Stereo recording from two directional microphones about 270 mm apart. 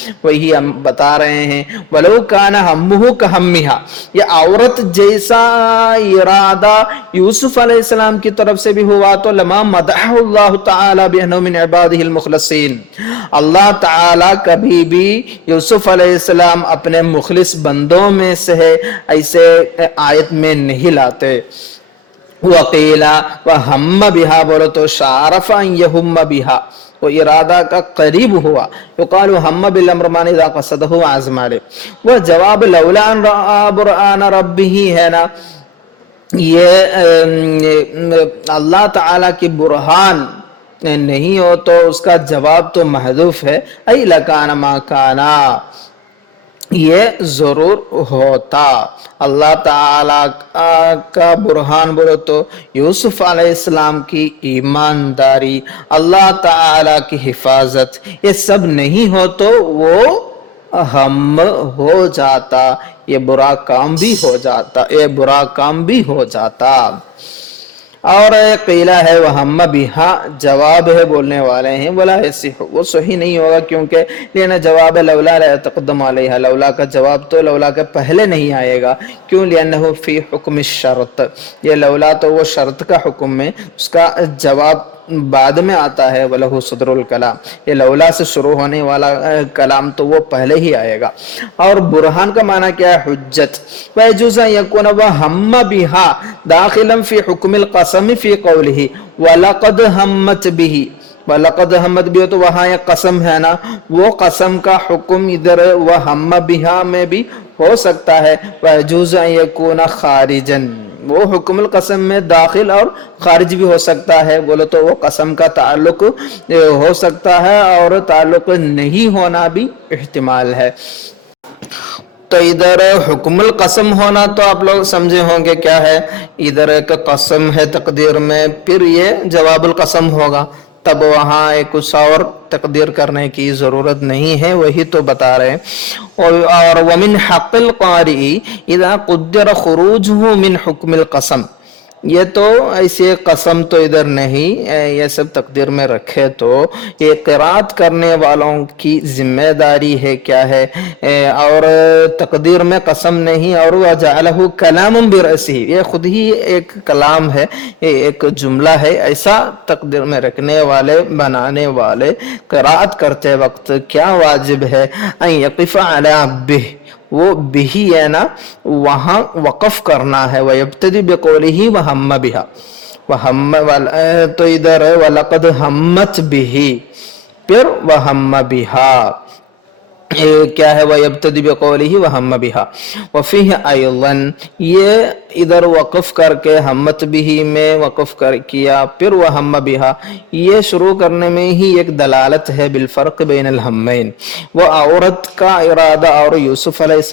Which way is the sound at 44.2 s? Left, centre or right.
Centre.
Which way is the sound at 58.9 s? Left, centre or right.
Left.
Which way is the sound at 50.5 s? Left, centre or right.
Centre.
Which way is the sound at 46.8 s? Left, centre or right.
Centre.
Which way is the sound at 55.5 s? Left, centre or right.
Left.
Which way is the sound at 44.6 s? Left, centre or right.
Left.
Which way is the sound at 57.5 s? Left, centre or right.
Centre.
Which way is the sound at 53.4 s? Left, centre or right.
Centre.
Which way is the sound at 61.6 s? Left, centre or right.
Left.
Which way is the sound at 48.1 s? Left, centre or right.
Left.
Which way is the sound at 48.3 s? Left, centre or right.
Centre.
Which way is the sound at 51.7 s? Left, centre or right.
Left.